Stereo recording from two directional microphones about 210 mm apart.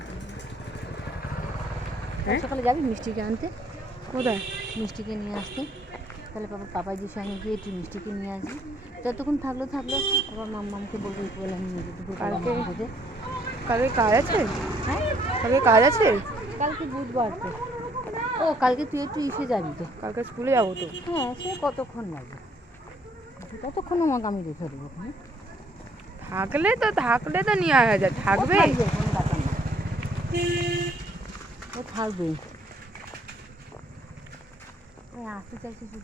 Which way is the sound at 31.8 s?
20° right (ahead or behind).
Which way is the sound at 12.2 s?
10° right (ahead or behind).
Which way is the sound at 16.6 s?
35° right (ahead or behind).